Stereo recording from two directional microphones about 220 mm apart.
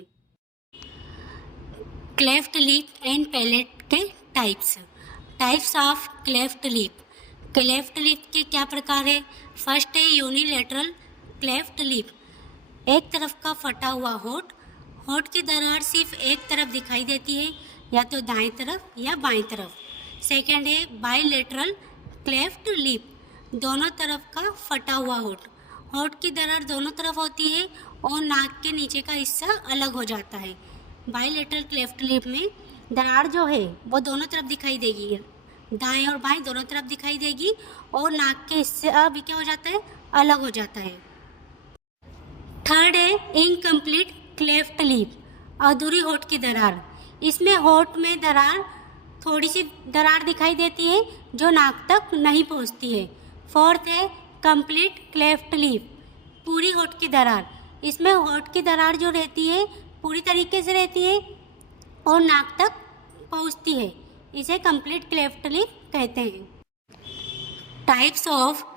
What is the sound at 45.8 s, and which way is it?
A woman's voice, 60° right (ahead or behind).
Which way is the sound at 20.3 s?
60° right (ahead or behind).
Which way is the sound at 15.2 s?
60° right (ahead or behind).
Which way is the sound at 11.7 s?
60° right (ahead or behind).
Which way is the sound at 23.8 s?
60° right (ahead or behind).